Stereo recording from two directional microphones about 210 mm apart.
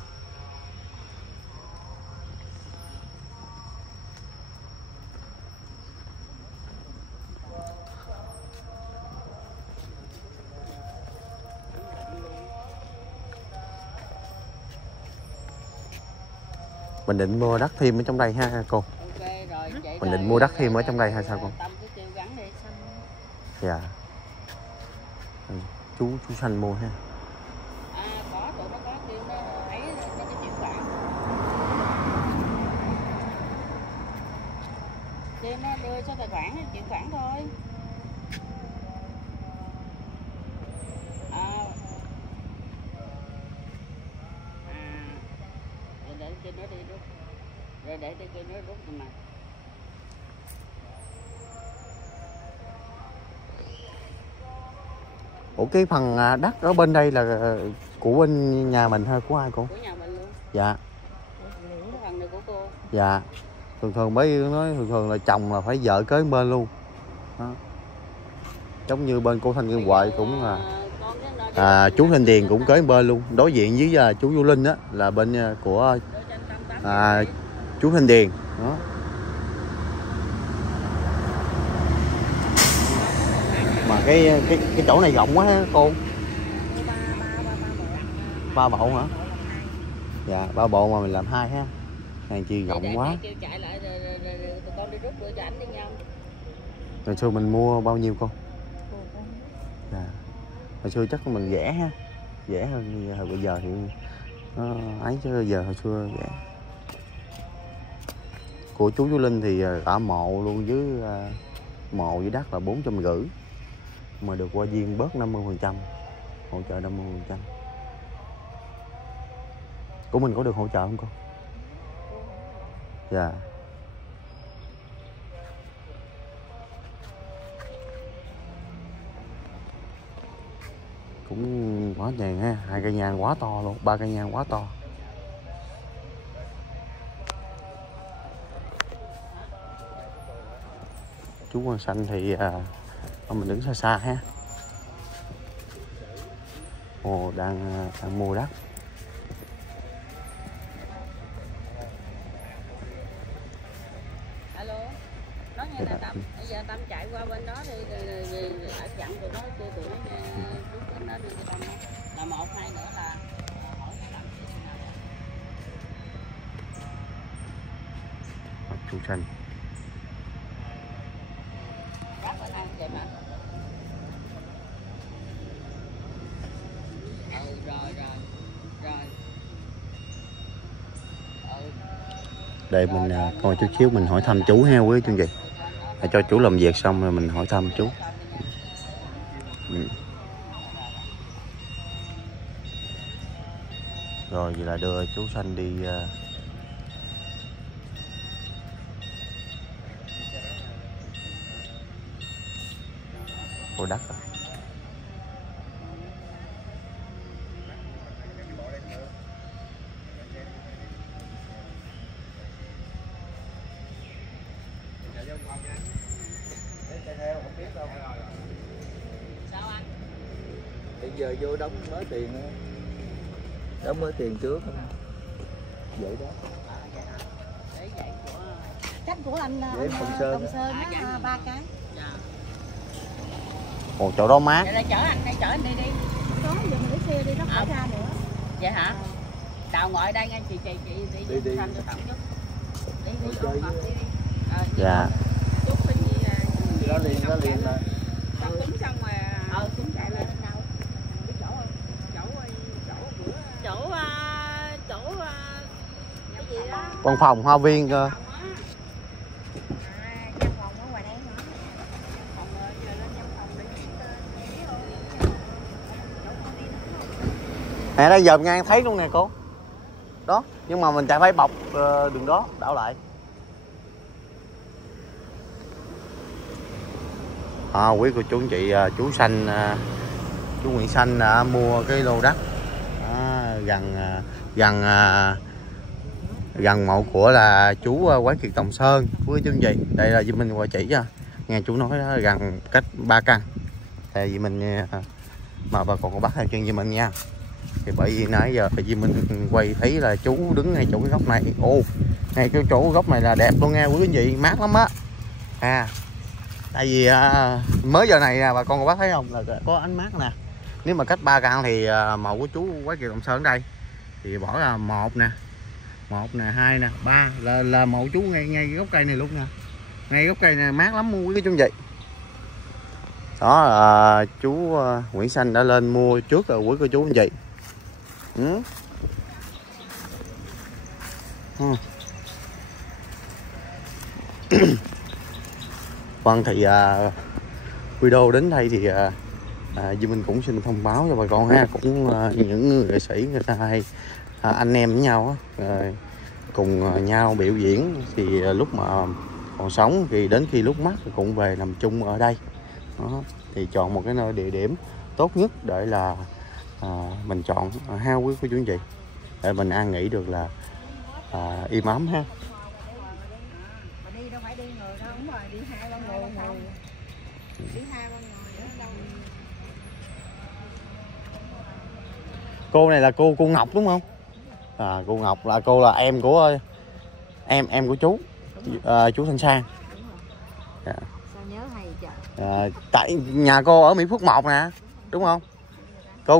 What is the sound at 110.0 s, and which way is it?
Speech, 40° left (ahead or behind).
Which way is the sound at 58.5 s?
45° left (ahead or behind).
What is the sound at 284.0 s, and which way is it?
Speech, 30° left (ahead or behind).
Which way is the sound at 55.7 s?
15° left (ahead or behind).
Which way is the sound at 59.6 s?
50° left (ahead or behind).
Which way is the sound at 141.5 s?
Centre (ahead or behind).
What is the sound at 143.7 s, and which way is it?
Speech, 25° left (ahead or behind).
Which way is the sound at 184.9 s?
15° left (ahead or behind).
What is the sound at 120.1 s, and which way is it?
A man's voice, 25° left (ahead or behind).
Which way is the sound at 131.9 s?
20° left (ahead or behind).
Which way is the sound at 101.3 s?
30° left (ahead or behind).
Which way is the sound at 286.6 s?
10° left (ahead or behind).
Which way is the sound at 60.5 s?
20° left (ahead or behind).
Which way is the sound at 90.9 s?
20° left (ahead or behind).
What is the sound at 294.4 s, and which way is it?
Speech, 15° left (ahead or behind).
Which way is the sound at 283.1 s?
30° left (ahead or behind).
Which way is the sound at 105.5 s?
10° left (ahead or behind).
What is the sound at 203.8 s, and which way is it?
Speech, 15° left (ahead or behind).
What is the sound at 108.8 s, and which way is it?
Speech, 20° left (ahead or behind).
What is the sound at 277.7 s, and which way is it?
Speech, 15° left (ahead or behind).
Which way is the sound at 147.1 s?
20° left (ahead or behind).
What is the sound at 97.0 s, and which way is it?
Speech, 15° left (ahead or behind).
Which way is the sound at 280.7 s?
15° left (ahead or behind).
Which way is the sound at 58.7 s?
30° left (ahead or behind).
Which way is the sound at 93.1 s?
45° left (ahead or behind).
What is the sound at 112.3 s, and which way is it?
Speech, 15° left (ahead or behind).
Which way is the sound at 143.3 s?
10° left (ahead or behind).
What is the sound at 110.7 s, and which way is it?
Speech, 25° left (ahead or behind).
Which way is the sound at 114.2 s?
35° left (ahead or behind).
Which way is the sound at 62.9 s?
20° left (ahead or behind).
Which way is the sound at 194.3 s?
5° left (ahead or behind).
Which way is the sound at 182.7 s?
5° right (ahead or behind).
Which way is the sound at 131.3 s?
35° left (ahead or behind).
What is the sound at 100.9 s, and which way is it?
Speech, 20° left (ahead or behind).